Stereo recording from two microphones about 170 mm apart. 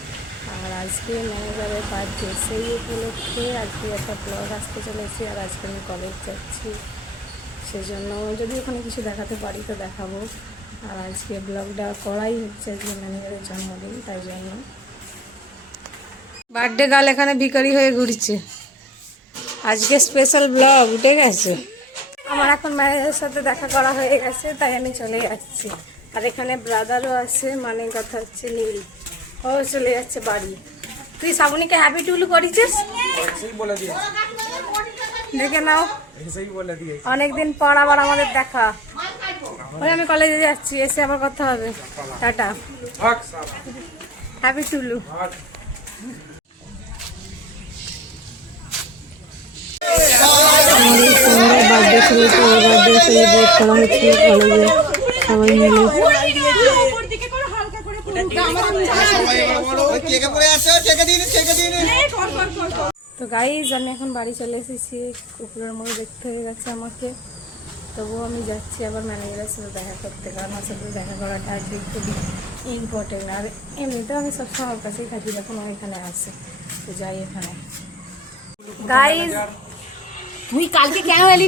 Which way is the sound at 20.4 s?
40° left (ahead or behind).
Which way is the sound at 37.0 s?
15° left (ahead or behind).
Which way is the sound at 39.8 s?
30° left (ahead or behind).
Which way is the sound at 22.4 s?
25° left (ahead or behind).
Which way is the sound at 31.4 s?
25° left (ahead or behind).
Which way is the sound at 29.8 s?
25° left (ahead or behind).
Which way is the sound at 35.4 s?
15° left (ahead or behind).